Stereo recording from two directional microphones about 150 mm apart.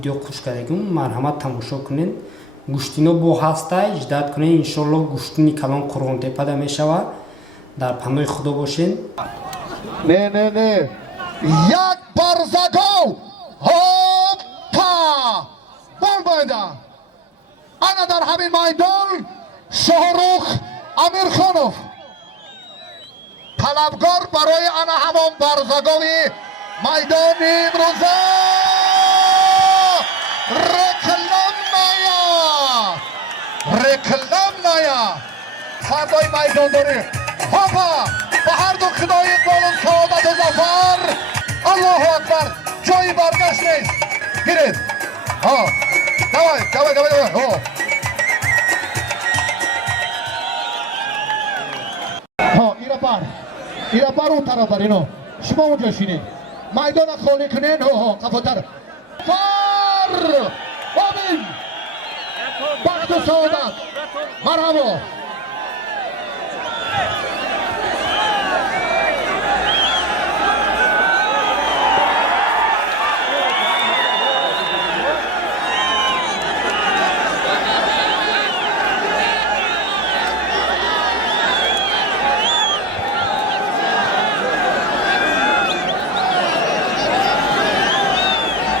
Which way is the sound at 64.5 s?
45° right (ahead or behind).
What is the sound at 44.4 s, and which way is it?
Music, 5° right (ahead or behind).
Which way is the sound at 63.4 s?
15° right (ahead or behind).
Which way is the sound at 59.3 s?
45° right (ahead or behind).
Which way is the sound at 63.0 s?
10° right (ahead or behind).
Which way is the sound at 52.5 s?
45° right (ahead or behind).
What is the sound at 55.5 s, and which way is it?
Speech, 45° right (ahead or behind).